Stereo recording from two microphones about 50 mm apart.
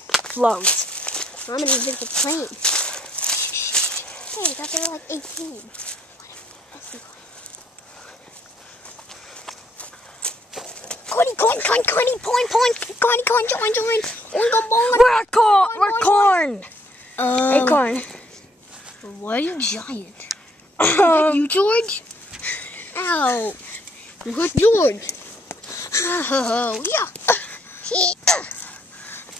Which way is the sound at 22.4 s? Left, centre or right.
Left.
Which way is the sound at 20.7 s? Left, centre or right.
Left.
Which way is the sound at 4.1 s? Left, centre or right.
Left.